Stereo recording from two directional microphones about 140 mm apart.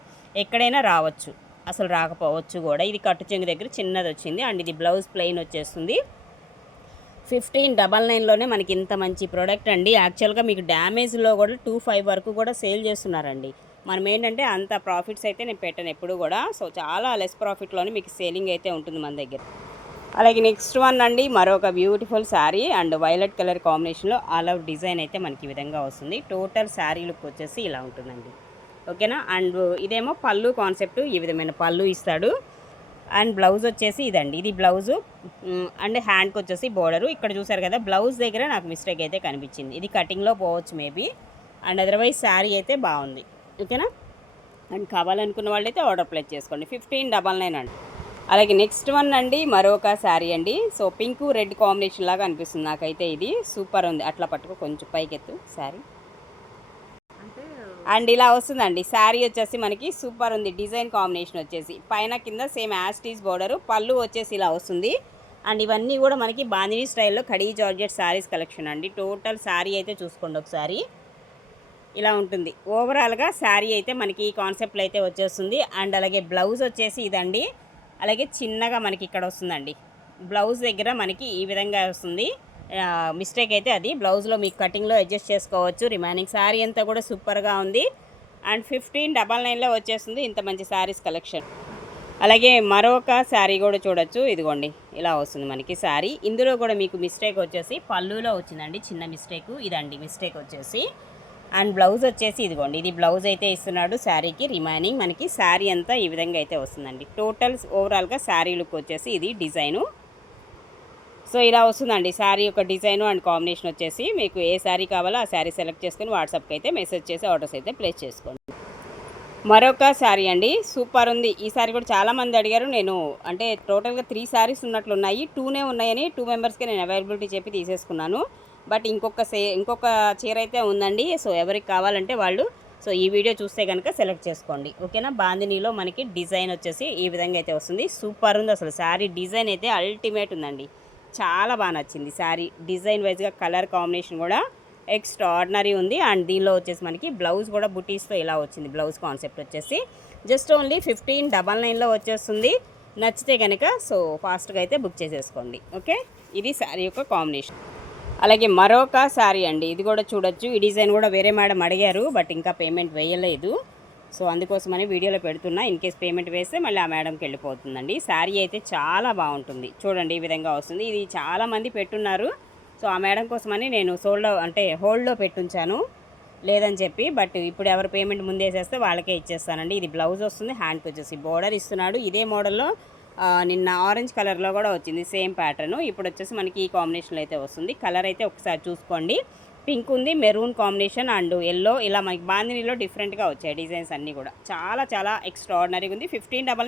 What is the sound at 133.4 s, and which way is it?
A woman's voice, 10° right (ahead or behind).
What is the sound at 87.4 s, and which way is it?
Speech, 15° left (ahead or behind).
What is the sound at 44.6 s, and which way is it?
A woman's voice, 15° left (ahead or behind).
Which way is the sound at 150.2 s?
25° left (ahead or behind).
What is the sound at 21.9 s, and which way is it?
A woman's voice, 10° left (ahead or behind).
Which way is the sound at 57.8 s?
10° left (ahead or behind).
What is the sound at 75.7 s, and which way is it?
Speech, 10° left (ahead or behind).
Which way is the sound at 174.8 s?
20° left (ahead or behind).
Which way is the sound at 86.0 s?
25° left (ahead or behind).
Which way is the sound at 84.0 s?
30° left (ahead or behind).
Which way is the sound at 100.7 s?
25° left (ahead or behind).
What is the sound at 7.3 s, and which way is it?
A woman's voice, 30° left (ahead or behind).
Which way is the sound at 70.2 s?
30° right (ahead or behind).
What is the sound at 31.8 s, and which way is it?
Speech, 5° left (ahead or behind).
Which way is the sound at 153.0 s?
35° left (ahead or behind).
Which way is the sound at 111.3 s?
10° left (ahead or behind).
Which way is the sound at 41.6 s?
35° left (ahead or behind).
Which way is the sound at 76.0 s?
20° left (ahead or behind).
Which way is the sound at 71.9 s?
25° left (ahead or behind).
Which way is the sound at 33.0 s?
15° left (ahead or behind).